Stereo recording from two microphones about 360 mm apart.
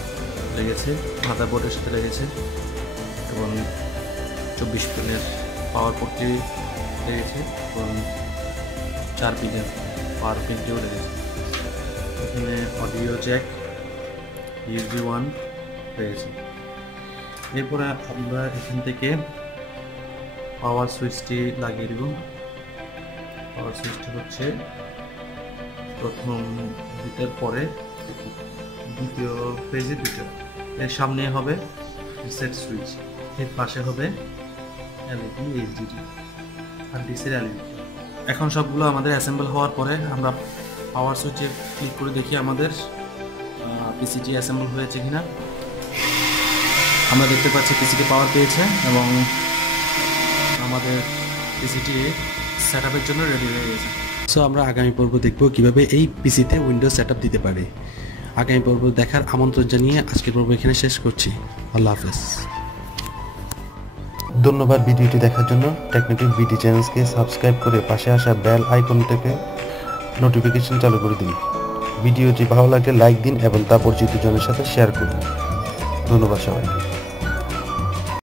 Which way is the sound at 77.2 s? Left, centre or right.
Centre.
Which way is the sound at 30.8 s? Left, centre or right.
Centre.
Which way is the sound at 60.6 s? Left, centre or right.
Left.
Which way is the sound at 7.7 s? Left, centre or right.
Centre.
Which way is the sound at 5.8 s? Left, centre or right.
Centre.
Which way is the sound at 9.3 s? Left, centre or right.
Centre.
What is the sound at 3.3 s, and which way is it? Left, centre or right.
Speech, centre.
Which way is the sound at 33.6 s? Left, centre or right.
Centre.